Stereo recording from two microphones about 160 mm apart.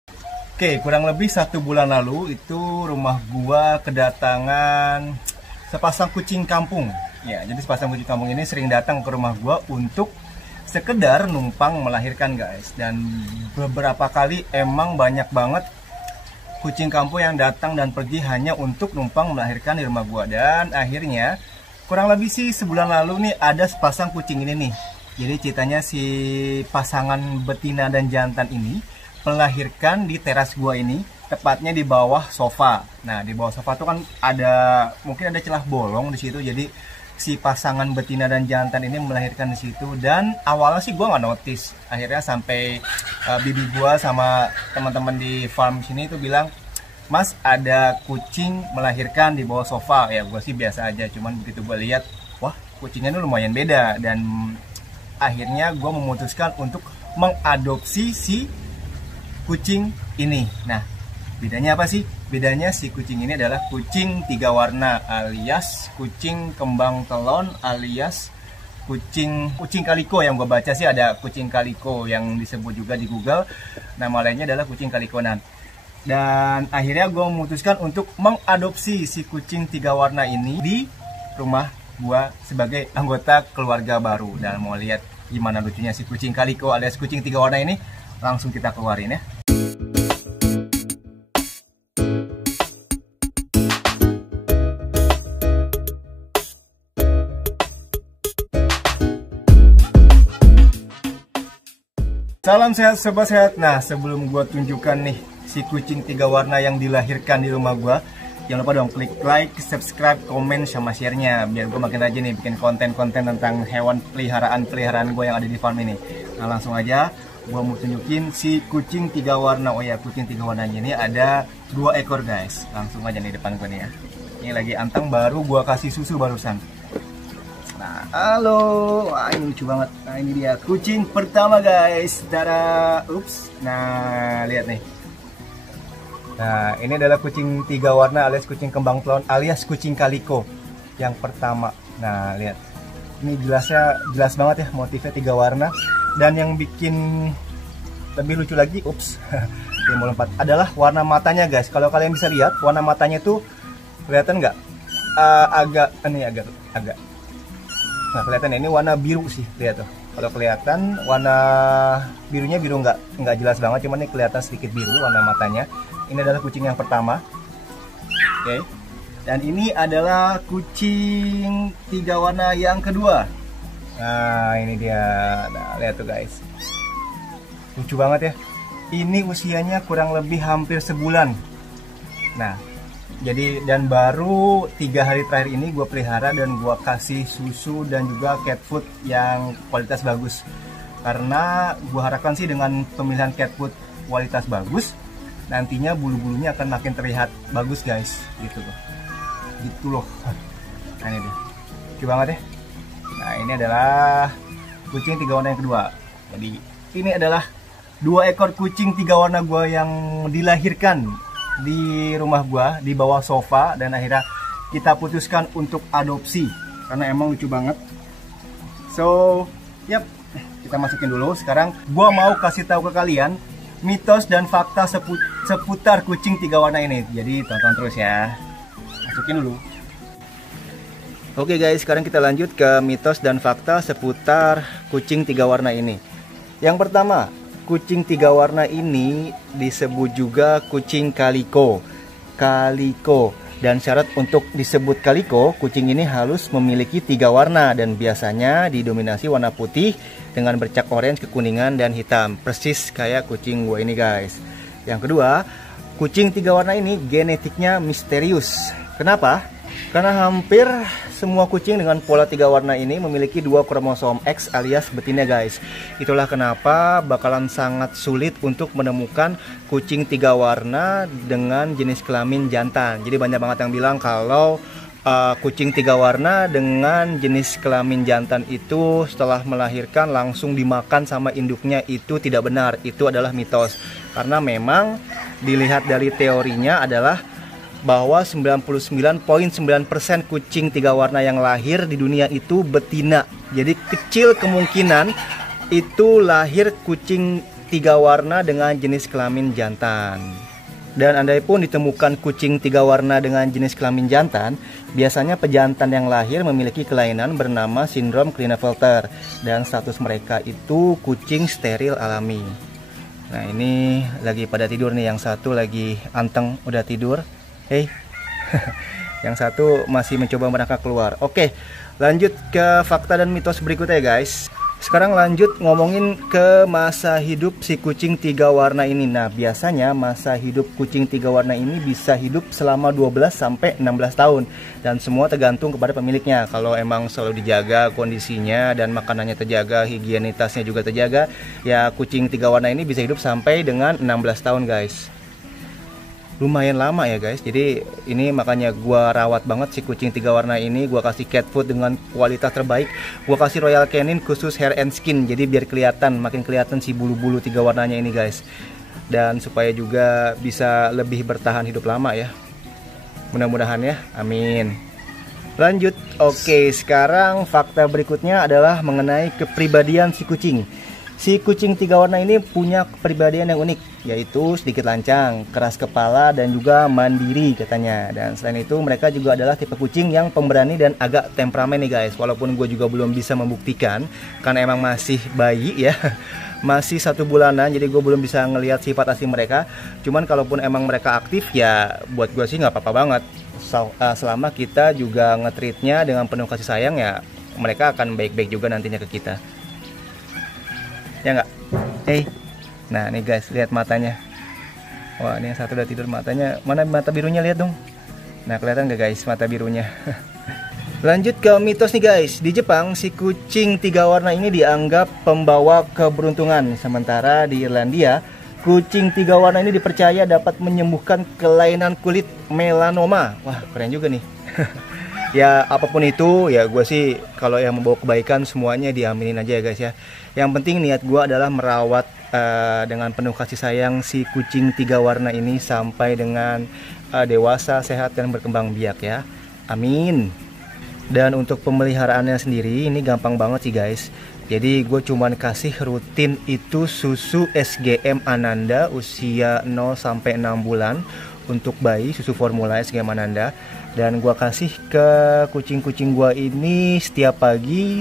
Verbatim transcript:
Oke, kurang lebih satu bulan lalu itu rumah gua kedatangan sepasang kucing kampung. Ya, jadi sepasang kucing kampung ini sering datang ke rumah gua untuk sekedar numpang melahirkan, guys. Dan beberapa kali emang banyak banget kucing kampung yang datang dan pergi hanya untuk numpang melahirkan di rumah gua. Dan akhirnya kurang lebih sih sebulan lalu nih ada sepasang kucing ini nih. Jadi ceritanya si pasangan betina dan jantan ini melahirkan di teras gua ini, tepatnya di bawah sofa. Nah, di bawah sofa tuh kan ada mungkin ada celah bolong di situ. Jadi si pasangan betina dan jantan ini melahirkan di situ. Dan awalnya sih gua nggak notice. Akhirnya sampai uh, bibi gua sama teman-teman di farm sini itu bilang, "Mas, ada kucing melahirkan di bawah sofa." Ya gua sih biasa aja. Cuman begitu gua lihat, wah kucingnya tuh lumayan beda. Dan akhirnya gua memutuskan untuk mengadopsi si kucing ini. Nah, bedanya apa sih? Bedanya si kucing ini adalah kucing tiga warna, alias kucing kembang telon, alias kucing kucing kaliko. Yang gue baca sih ada kucing kaliko yang disebut juga di Google. Nama lainnya adalah kucing kalikonan. Dan akhirnya gue memutuskan untuk mengadopsi si kucing tiga warna ini di rumah gue sebagai anggota keluarga baru. Dan mau lihat gimana lucunya si kucing kaliko alias kucing tiga warna ini, langsung kita keluarin ya. Salam sehat sobat sehat. Nah, sebelum gue tunjukkan nih si kucing tiga warna yang dilahirkan di rumah gue, jangan lupa dong klik like, subscribe, komen, sama share-nya biar gue makin rajin nih bikin konten-konten tentang hewan peliharaan-peliharaan gue yang ada di farm ini. Nah, langsung aja gue mau tunjukin si kucing tiga warna. Oh ya, kucing tiga warnanya ini ada dua ekor, guys. Langsung aja nih depan gue nih ya. Ini lagi antang, baru gue kasih susu barusan. Nah, halo, wah ini lucu banget. Nah, ini dia kucing pertama, guys. Tada, ups. Nah, lihat nih. Nah, ini adalah kucing tiga warna alias kucing kembang telon alias kucing kaliko yang pertama. Nah, lihat. Ini jelasnya jelas banget ya, motifnya tiga warna. Dan yang bikin lebih lucu lagi, ups, dia mau lompat, adalah warna matanya, guys. Kalau kalian bisa lihat, warna matanya tuh kelihatan nggak? Uh, agak, ini agak, agak. Nah, kelihatan ini warna biru sih, lihat tuh. Kalau kelihatan warna birunya biru nggak nggak jelas banget, cuman ini kelihatan sedikit biru warna matanya. Ini adalah kucing yang pertama. Oke. Okay. Dan ini adalah kucing tiga warna yang kedua. Nah, ini dia. Nah, lihat tuh, guys. Lucu banget ya. Ini usianya kurang lebih hampir sebulan. Nah, jadi dan baru tiga hari terakhir ini gue pelihara dan gue kasih susu dan juga cat food yang kualitas bagus. Karena gue harapkan sih dengan pemilihan cat food kualitas bagus, nantinya bulu-bulunya akan makin terlihat bagus, guys. Gitu loh. Gitu loh. Nah, ini deh. Lucu banget ya. Nah, ini adalah kucing tiga warna yang kedua. Jadi ini adalah dua ekor kucing tiga warna gue yang dilahirkan di rumah gua di bawah sofa, dan akhirnya kita putuskan untuk adopsi karena emang lucu banget. So, yap, kita masukin dulu. Sekarang gua mau kasih tahu ke kalian mitos dan fakta sepu seputar kucing tiga warna ini. Jadi tonton terus ya. Masukin dulu. Oke guys, sekarang kita lanjut ke mitos dan fakta seputar kucing tiga warna ini. Yang pertama, kucing tiga warna ini disebut juga kucing kaliko. Kaliko. Dan syarat untuk disebut kaliko, kucing ini harus memiliki tiga warna dan biasanya didominasi warna putih dengan bercak orange, kekuningan, dan hitam. Persis kayak kucing gua ini guys. Yang kedua, kucing tiga warna ini genetiknya misterius. Kenapa? Karena hampir semua kucing dengan pola tiga warna ini memiliki dua kromosom X alias betina guys. Itulah kenapa bakalan sangat sulit untuk menemukan kucing tiga warna dengan jenis kelamin jantan. Jadi banyak banget yang bilang kalau uh, kucing tiga warna dengan jenis kelamin jantan itu setelah melahirkan langsung dimakan sama induknya. Itu tidak benar, itu adalah mitos. Karena memang dilihat dari teorinya adalah bahwa sembilan puluh sembilan koma sembilan persen kucing tiga warna yang lahir di dunia itu betina. Jadi kecil kemungkinan itu lahir kucing tiga warna dengan jenis kelamin jantan. Dan andai pun ditemukan kucing tiga warna dengan jenis kelamin jantan, biasanya pejantan yang lahir memiliki kelainan bernama sindrom Klinefelter dan status mereka itu kucing steril alami. Nah, ini lagi pada tidur nih, yang satu lagi anteng udah tidur. Hei, yang satu masih mencoba merangkak keluar. Oke, lanjut ke fakta dan mitos berikutnya guys. Sekarang lanjut ngomongin ke masa hidup si kucing tiga warna ini. Nah, biasanya masa hidup kucing tiga warna ini bisa hidup selama dua belas sampai enam belas tahun. Dan semua tergantung kepada pemiliknya. Kalau emang selalu dijaga kondisinya dan makanannya terjaga, higienitasnya juga terjaga, ya kucing tiga warna ini bisa hidup sampai dengan enam belas tahun guys. Lumayan lama ya guys. Jadi ini makanya gua rawat banget si kucing tiga warna ini. Gua kasih cat food dengan kualitas terbaik. Gua kasih Royal Canin khusus hair and skin. Jadi biar kelihatan, makin kelihatan si bulu-bulu tiga warnanya ini guys. Dan supaya juga bisa lebih bertahan hidup lama ya. Mudah-mudahan ya. Amin. Lanjut. Oke, sekarang fakta berikutnya adalah mengenai kepribadian si kucing. Si kucing tiga warna ini punya kepribadian yang unik, yaitu sedikit lancang, keras kepala, dan juga mandiri katanya. Dan selain itu mereka juga adalah tipe kucing yang pemberani dan agak temperamen nih guys. Walaupun gue juga belum bisa membuktikan, karena emang masih bayi ya. Masih satu bulanan, jadi gue belum bisa ngelihat sifat asli mereka. Cuman kalaupun emang mereka aktif ya buat gue sih nggak apa-apa banget. So, uh, selama kita juga nge-treatnya dengan penuh kasih sayang ya, mereka akan baik-baik juga nantinya ke kita. Ya enggak? Eh, nah nih guys, lihat matanya. Wah, ini yang satu udah tidur, matanya mana, mata birunya lihat dong. Nah, kelihatan nggak guys mata birunya? Lanjut ke mitos nih guys. Di Jepang si kucing tiga warna ini dianggap pembawa keberuntungan. Sementara di Irlandia kucing tiga warna ini dipercaya dapat menyembuhkan kelainan kulit melanoma. Wah, keren juga nih. Ya apapun itu ya gue sih kalau yang membawa kebaikan semuanya diaminin aja ya guys ya. Yang penting niat gue adalah merawat uh, dengan penuh kasih sayang si kucing tiga warna ini sampai dengan uh, dewasa, sehat, dan berkembang biak ya. Amin. Dan untuk pemeliharaannya sendiri ini gampang banget sih guys. Jadi gue cuman kasih rutin itu susu S G M Ananda usia nol sampai enam bulan untuk bayi, susu formula S G M Ananda. Dan gua kasih ke kucing-kucing gua ini setiap pagi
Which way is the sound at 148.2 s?
20° left (ahead or behind).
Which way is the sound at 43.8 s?
10° left (ahead or behind).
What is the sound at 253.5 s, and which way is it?
Speech, 10° left (ahead or behind).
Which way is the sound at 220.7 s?
15° left (ahead or behind).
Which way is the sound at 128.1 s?
5° left (ahead or behind).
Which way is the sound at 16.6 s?
20° left (ahead or behind).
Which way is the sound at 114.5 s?
5° left (ahead or behind).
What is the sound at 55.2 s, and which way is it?
Speech, 10° left (ahead or behind).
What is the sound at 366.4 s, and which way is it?
Speech, 5° left (ahead or behind).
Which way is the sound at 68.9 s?
10° left (ahead or behind).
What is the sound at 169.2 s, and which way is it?
Speech, 5° left (ahead or behind).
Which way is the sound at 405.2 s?
5° right (ahead or behind).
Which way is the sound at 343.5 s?
5° right (ahead or behind).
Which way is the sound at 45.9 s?
5° left (ahead or behind).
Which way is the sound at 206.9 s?
10° left (ahead or behind).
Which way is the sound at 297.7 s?
Centre (ahead or behind).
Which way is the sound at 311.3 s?
5° left (ahead or behind).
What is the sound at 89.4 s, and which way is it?
Music, centre (ahead or behind).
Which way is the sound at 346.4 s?
Centre (ahead or behind).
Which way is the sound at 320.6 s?
15° left (ahead or behind).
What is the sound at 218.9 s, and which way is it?
A man's voice, 10° left (ahead or behind).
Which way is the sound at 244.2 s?
15° left (ahead or behind).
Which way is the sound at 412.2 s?
Centre (ahead or behind).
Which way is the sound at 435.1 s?
Centre (ahead or behind).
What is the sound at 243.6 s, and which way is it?
Speech, centre (ahead or behind).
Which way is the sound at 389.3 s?
15° left (ahead or behind).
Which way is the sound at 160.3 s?
20° left (ahead or behind).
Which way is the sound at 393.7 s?
15° left (ahead or behind).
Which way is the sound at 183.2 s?
10° left (ahead or behind).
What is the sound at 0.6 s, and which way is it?
Speech, 10° left (ahead or behind).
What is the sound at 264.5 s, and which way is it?
Speech, 5° left (ahead or behind).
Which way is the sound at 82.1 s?
10° left (ahead or behind).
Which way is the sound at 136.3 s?
15° left (ahead or behind).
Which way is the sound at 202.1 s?
10° left (ahead or behind).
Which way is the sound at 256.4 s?
15° left (ahead or behind).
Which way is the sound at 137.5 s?
10° left (ahead or behind).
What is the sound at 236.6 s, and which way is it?
Speech, 20° left (ahead or behind).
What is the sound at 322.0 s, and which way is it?
Speech, centre (ahead or behind).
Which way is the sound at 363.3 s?
5° right (ahead or behind).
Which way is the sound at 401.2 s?
Centre (ahead or behind).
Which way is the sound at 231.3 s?
Centre (ahead or behind).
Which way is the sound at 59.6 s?
10° left (ahead or behind).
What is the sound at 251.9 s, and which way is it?
Speech, centre (ahead or behind).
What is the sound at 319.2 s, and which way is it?
Speech, centre (ahead or behind).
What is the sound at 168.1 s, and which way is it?
Music, 5° right (ahead or behind).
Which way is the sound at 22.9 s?
10° left (ahead or behind).